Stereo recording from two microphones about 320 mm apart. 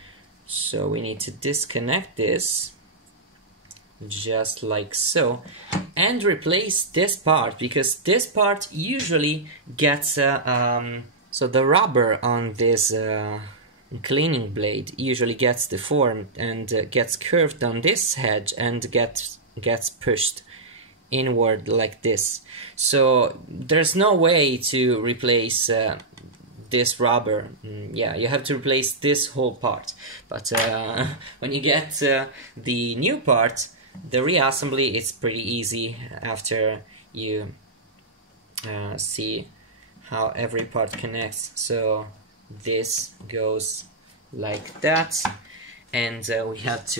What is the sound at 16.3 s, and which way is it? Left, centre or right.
Speech, right.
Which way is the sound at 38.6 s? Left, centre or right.
Right.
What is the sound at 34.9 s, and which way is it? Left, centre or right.
Speech, right.